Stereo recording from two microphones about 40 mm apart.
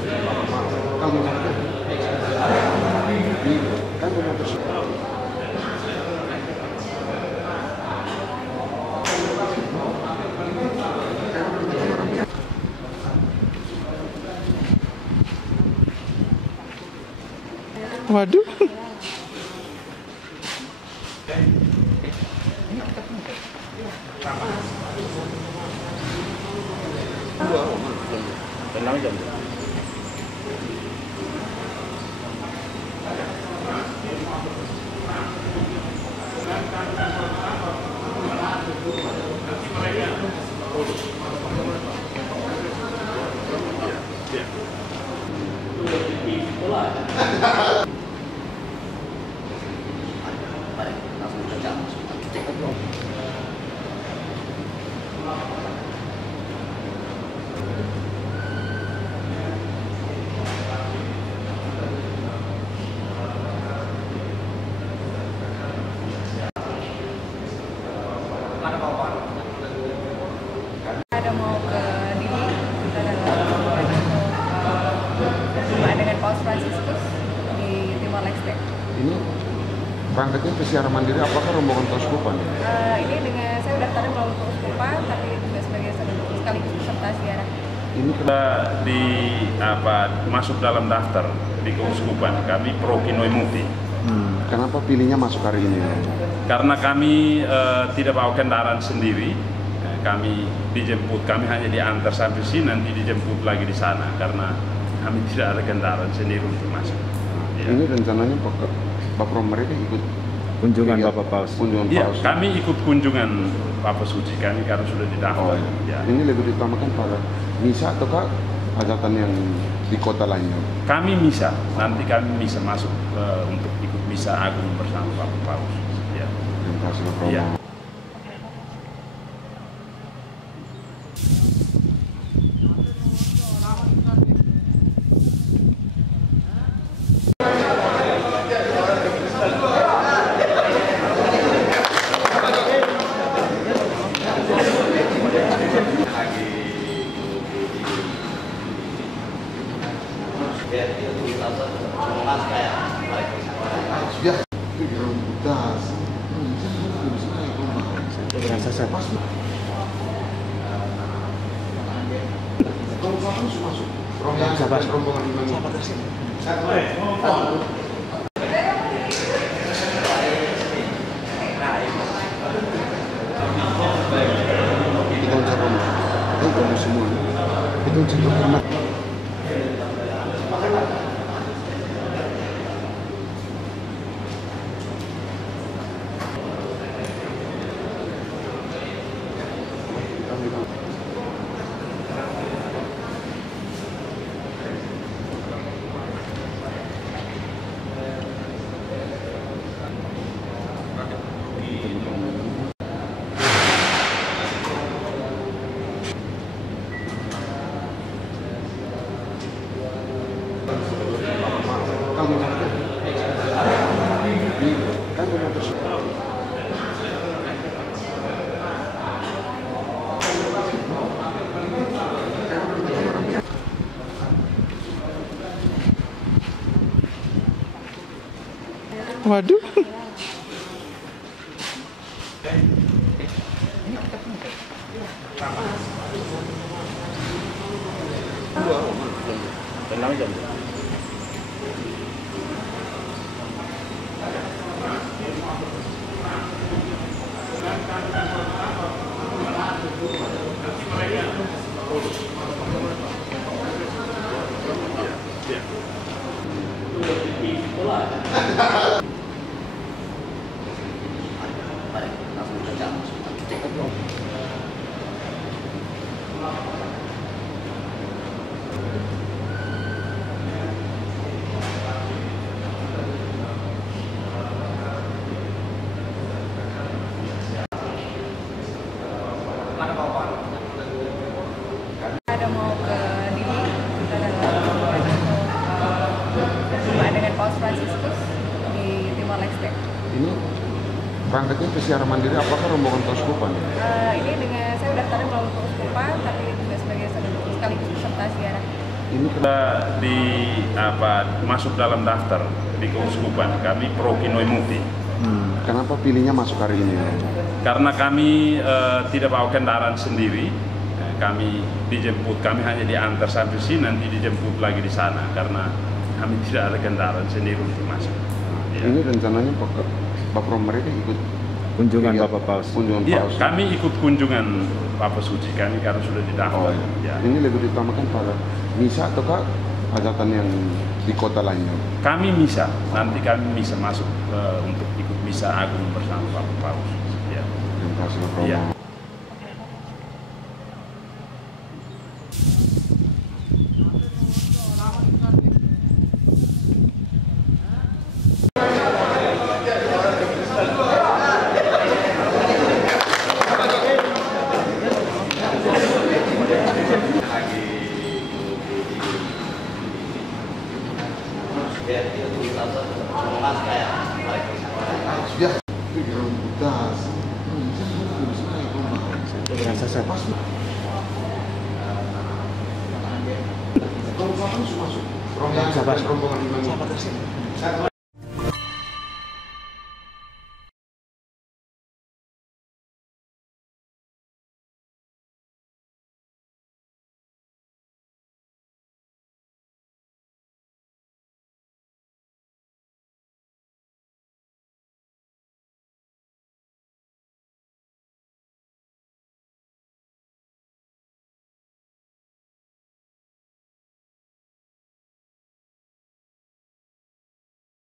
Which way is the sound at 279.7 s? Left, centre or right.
Centre.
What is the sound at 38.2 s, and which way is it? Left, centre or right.
Single-lens reflex camera, right.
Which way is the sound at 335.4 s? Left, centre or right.
Centre.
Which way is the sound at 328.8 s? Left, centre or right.
Left.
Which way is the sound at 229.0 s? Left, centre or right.
Centre.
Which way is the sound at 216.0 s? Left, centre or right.
Centre.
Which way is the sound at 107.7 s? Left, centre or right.
Left.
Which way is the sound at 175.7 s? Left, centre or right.
Centre.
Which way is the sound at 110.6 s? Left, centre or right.
Centre.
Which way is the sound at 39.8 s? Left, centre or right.
Centre.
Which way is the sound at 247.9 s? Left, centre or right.
Centre.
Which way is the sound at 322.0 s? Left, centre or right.
Left.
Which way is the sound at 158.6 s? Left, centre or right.
Centre.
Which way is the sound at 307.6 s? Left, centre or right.
Centre.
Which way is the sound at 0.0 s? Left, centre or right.
Centre.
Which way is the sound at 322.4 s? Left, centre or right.
Centre.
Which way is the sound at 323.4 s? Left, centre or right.
Centre.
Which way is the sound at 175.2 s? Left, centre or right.
Right.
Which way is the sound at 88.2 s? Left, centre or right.
Centre.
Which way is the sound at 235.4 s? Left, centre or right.
Centre.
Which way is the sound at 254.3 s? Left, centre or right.
Centre.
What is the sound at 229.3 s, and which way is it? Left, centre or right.
Speech, centre.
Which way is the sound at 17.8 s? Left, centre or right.
Centre.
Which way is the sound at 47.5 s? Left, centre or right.
Centre.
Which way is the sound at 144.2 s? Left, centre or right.
Centre.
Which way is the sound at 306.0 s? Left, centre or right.
Left.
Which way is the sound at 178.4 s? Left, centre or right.
Centre.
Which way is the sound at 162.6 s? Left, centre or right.
Centre.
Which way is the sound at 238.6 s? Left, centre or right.
Right.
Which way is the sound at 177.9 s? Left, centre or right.
Right.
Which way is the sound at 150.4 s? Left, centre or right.
Centre.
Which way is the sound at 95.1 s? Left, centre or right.
Left.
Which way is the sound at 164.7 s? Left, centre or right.
Left.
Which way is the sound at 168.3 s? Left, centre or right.
Centre.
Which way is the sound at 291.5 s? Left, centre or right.
Centre.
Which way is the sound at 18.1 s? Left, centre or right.
Centre.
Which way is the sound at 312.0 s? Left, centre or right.
Centre.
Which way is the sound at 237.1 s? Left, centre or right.
Centre.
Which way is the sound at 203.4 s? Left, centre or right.
Centre.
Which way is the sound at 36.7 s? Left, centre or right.
Right.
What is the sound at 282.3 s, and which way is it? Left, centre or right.
Vehicle, centre.